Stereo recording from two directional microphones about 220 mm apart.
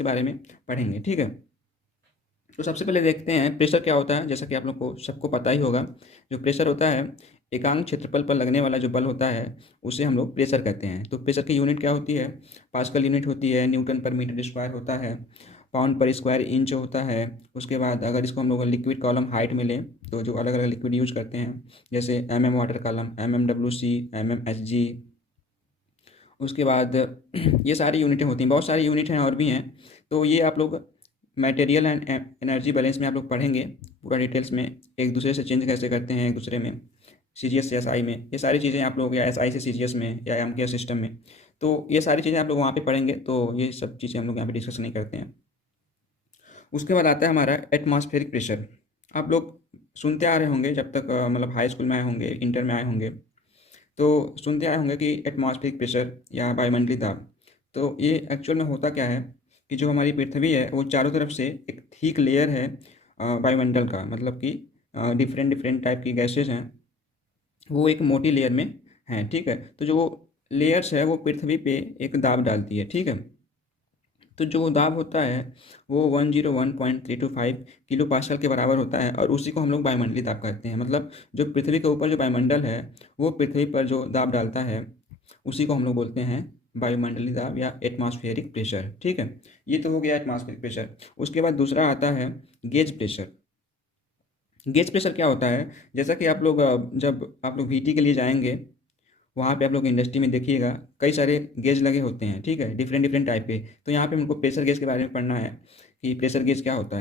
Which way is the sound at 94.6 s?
30° left (ahead or behind).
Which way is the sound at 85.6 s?
25° left (ahead or behind).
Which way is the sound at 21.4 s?
30° left (ahead or behind).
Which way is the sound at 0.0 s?
30° left (ahead or behind).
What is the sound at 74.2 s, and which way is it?
Speech, 25° left (ahead or behind).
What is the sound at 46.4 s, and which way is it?
Speech, 35° left (ahead or behind).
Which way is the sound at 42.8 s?
30° left (ahead or behind).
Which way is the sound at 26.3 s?
25° left (ahead or behind).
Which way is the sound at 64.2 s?
30° left (ahead or behind).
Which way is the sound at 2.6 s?
30° left (ahead or behind).